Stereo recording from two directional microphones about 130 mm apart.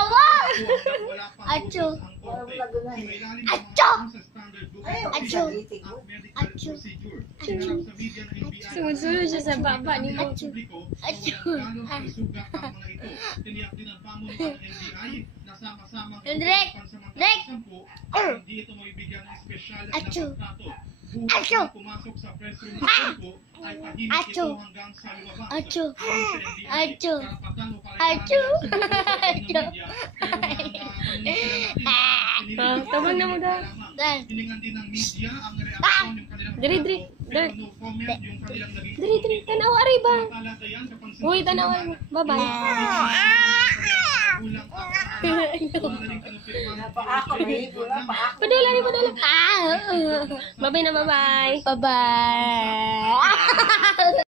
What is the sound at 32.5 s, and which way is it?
Speech, 50° right (ahead or behind).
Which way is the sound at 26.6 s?
45° left (ahead or behind).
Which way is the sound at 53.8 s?
50° left (ahead or behind).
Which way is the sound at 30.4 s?
55° left (ahead or behind).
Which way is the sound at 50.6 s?
45° right (ahead or behind).